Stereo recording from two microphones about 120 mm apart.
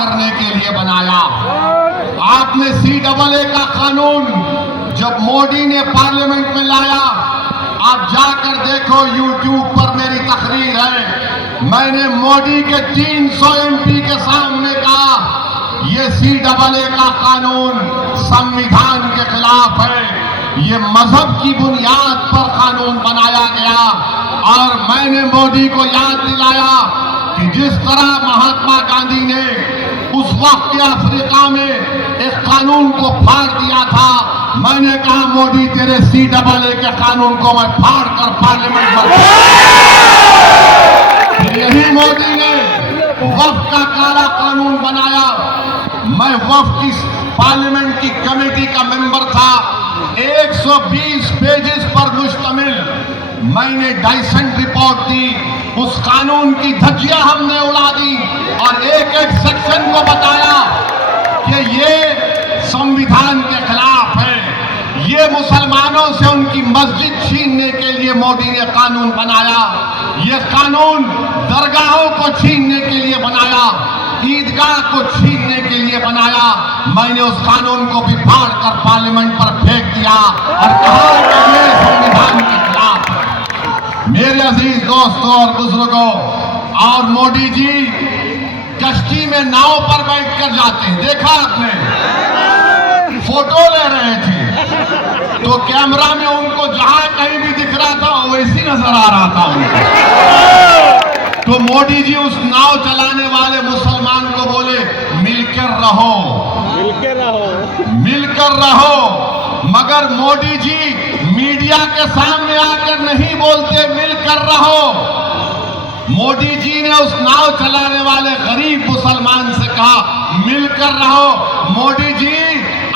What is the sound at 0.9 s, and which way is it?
A man's voice, 35° right (ahead or behind).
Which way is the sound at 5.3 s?
35° right (ahead or behind).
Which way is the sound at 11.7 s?
35° right (ahead or behind).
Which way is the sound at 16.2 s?
35° right (ahead or behind).